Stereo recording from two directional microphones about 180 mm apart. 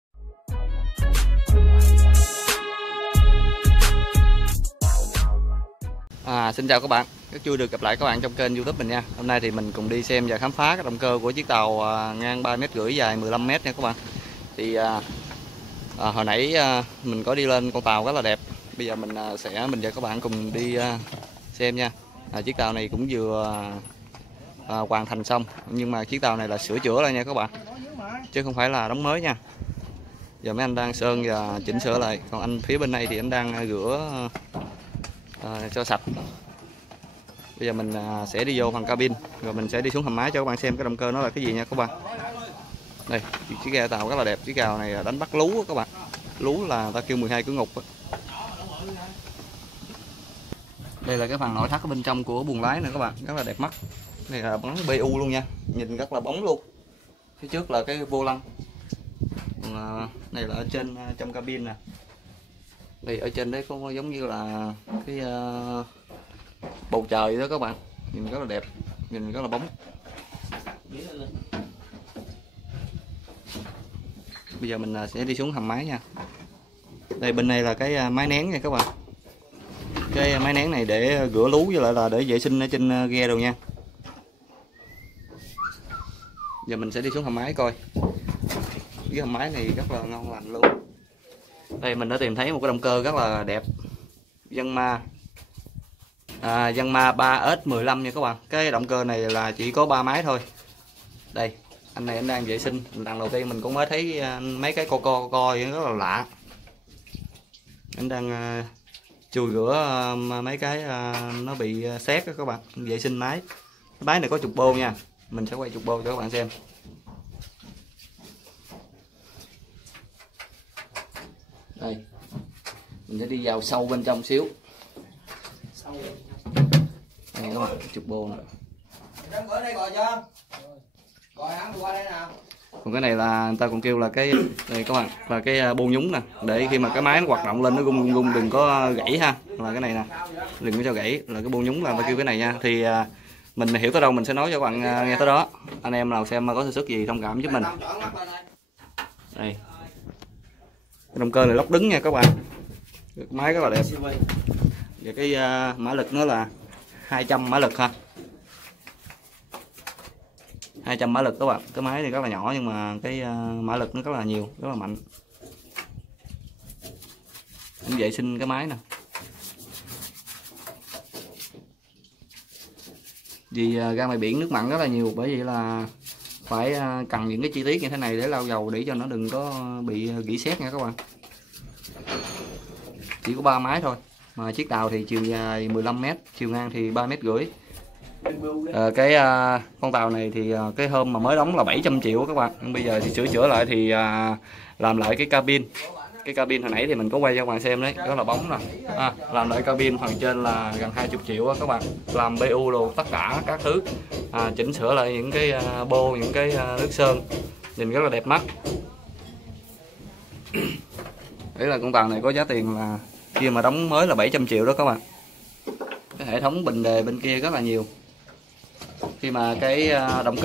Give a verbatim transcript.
À, xin chào các bạn, rất vui được gặp lại các bạn trong kênh YouTube mình nha. Hôm nay thì mình cùng đi xem và khám phá cái động cơ của chiếc tàu à, ngang ba mét rưỡi dài mười lăm mét nha các bạn. Thì à, à, hồi nãy à, mình có đi lên con tàu rất là đẹp. Bây giờ mình à, sẽ mình và các bạn cùng đi à, xem nha. À, chiếc tàu này cũng vừa à, hoàn thành xong, nhưng mà chiếc tàu này là sửa chữa lại nha các bạn, chứ không phải là đóng mới nha. Giờ mấy anh đang sơn và chỉnh sửa lại, còn anh phía bên này thì anh đang rửa À, cho sạch. Bây giờ mình à, sẽ đi vô phần cabin rồi mình sẽ đi xuống hầm máy cho các bạn xem cái động cơ nó là cái gì nha các bạn. Đây, chiếc ghe tàu rất là đẹp. Chiếc ghe này đánh bắt lú các bạn. Lú là người ta kêu mười hai cửa ngục đó. Đây là cái phần nội thất ở bên trong của buồng lái nè các bạn, rất là đẹp mắt. Này là bắn bê u luôn nha, nhìn rất là bóng luôn. Phía trước là cái vô lăng. À, này là ở trên trong cabin nè. Đây ở trên đấy có giống như là cái uh, bầu trời đó các bạn, nhìn rất là đẹp, nhìn rất là bóng. Bây giờ mình sẽ đi xuống hầm máy nha. Đây bên này là cái máy nén nha các bạn. Cái máy nén này để rửa lú với lại là để vệ sinh ở trên ghe đâu nha. Giờ mình sẽ đi xuống hầm máy coi. Cái hầm máy này rất là ngon lành luôn. Đây mình đã tìm thấy một cái động cơ rất là đẹp, Yanmar à, Yanmar ba S mười lăm nha các bạn. Cái động cơ này là chỉ có ba máy thôi. Đây anh này anh đang vệ sinh, lần đầu tiên mình cũng mới thấy mấy cái co co co rất là lạ. Anh đang uh, chùi rửa uh, mấy cái uh, nó bị xét đó các bạn, vệ sinh máy. Cái máy này có trục bô nha, mình sẽ quay trục bô cho các bạn xem. Đây, mình sẽ đi vào sâu bên trong xíu. Đây các bạn, trục bô nè. Còn cái này là người ta còn kêu là cái đây các bạn, là cái bô nhúng nè, để khi mà cái máy nó hoạt động lên nó rung rung rung đừng có gãy ha, là cái này nè, đừng có cho gãy, là cái bô nhúng là người ta kêu cái này nha. Thì mình hiểu tới đâu mình sẽ nói cho các bạn nghe tới đó. Anh em nào xem có sơ suất gì thông cảm giúp mình. Đây. Cái động cơ này lóc đứng nha các bạn, máy rất là đẹp. Và cái uh, mã lực nó là hai trăm mã lực ha, hai trăm mã lực các bạn. Cái máy này rất là nhỏ nhưng mà cái uh, mã lực nó rất là nhiều, rất là mạnh. Anh vệ sinh cái máy nè, vì uh, ra ngoài biển nước mặn rất là nhiều, bởi vì là phải cần những cái chi tiết như thế này để lau dầu để cho nó đừng có bị rỉ sét nha các bạn. Chỉ có ba máy thôi, mà chiếc tàu thì chiều dài mười lăm mét, chiều ngang thì ba mét rưỡi. À, cái à, con tàu này thì à, cái hôm mà mới đóng là bảy trăm triệu các bạn. Nhưng bây giờ thì sửa chữa lại thì à, làm lại cái cabin. Cái cabin hồi nãy thì mình có quay cho các bạn xem đấy, đó là bóng nè. À, làm lại cabin phần trên là gần hai mươi triệu đó các bạn. Làm bê u đồ tất cả các thứ. À, chỉnh sửa lại những cái uh, bô, những cái uh, nước sơn, nhìn rất là đẹp mắt. Đấy là con tàu này có giá tiền là khi mà đóng mới là bảy trăm triệu đó các bạn. Cái hệ thống bình đề bên kia rất là nhiều. Khi mà cái uh, động cơ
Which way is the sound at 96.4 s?
5° left (ahead or behind).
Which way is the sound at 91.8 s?
5° left (ahead or behind).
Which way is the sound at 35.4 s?
Centre (ahead or behind).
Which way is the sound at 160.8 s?
Centre (ahead or behind).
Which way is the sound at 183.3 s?
Centre (ahead or behind).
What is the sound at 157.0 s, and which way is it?
Speech, 15° right (ahead or behind).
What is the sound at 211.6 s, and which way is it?
A man's voice, centre (ahead or behind).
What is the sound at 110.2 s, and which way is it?
Speech, 5° left (ahead or behind).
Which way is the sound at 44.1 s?
Centre (ahead or behind).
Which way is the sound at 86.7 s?
Centre (ahead or behind).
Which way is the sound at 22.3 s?
Centre (ahead or behind).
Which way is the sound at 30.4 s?
5° left (ahead or behind).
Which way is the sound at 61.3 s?
10° left (ahead or behind).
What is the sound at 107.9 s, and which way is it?
Speech, centre (ahead or behind).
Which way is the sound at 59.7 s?
Centre (ahead or behind).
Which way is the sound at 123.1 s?
20° right (ahead or behind).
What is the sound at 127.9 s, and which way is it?
Speech, 15° right (ahead or behind).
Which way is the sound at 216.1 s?
5° right (ahead or behind).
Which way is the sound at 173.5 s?
5° right (ahead or behind).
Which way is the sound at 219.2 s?
5° right (ahead or behind).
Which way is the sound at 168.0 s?
Centre (ahead or behind).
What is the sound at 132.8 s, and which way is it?
Speech, 10° right (ahead or behind).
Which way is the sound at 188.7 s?
Centre (ahead or behind).